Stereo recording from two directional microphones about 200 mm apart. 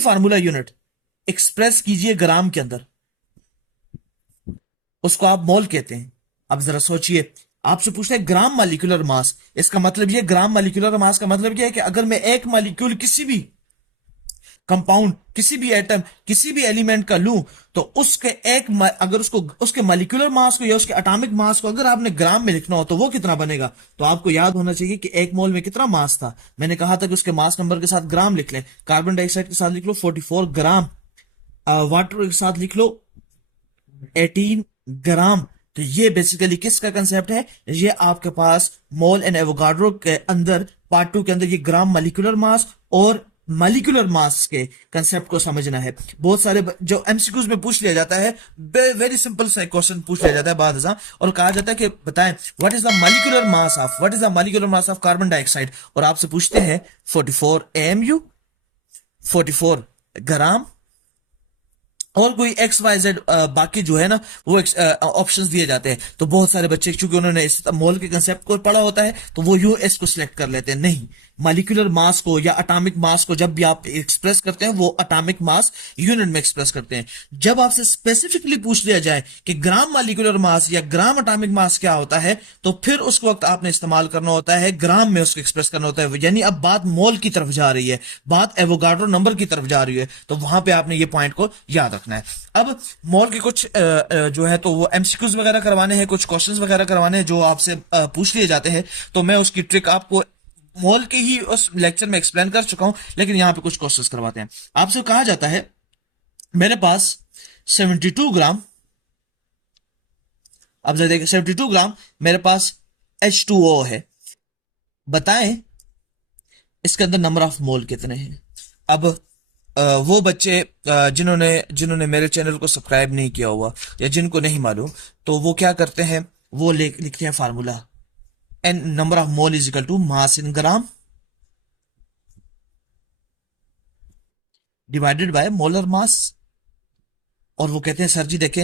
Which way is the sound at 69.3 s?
55° right (ahead or behind).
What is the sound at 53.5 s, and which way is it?
Speech, 55° right (ahead or behind).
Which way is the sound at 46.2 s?
50° right (ahead or behind).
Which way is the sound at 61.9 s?
55° right (ahead or behind).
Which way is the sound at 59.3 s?
55° right (ahead or behind).